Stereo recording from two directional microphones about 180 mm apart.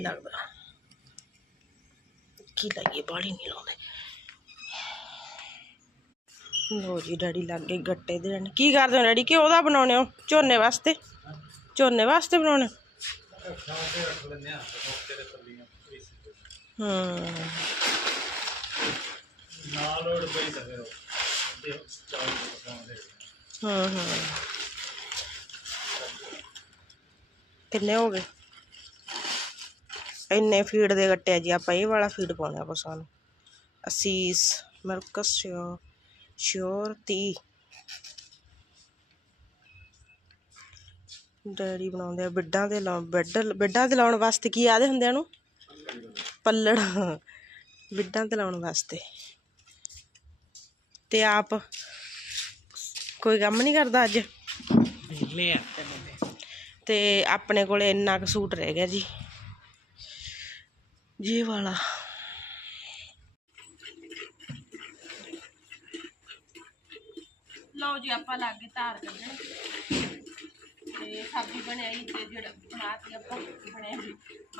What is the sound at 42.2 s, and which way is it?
Speech, 10° right (ahead or behind).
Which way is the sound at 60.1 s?
10° right (ahead or behind).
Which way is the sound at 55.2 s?
40° left (ahead or behind).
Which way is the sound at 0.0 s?
15° right (ahead or behind).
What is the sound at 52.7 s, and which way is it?
Speech, 10° right (ahead or behind).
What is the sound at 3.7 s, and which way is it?
Speech, 20° right (ahead or behind).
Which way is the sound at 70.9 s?
10° left (ahead or behind).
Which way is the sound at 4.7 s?
Centre (ahead or behind).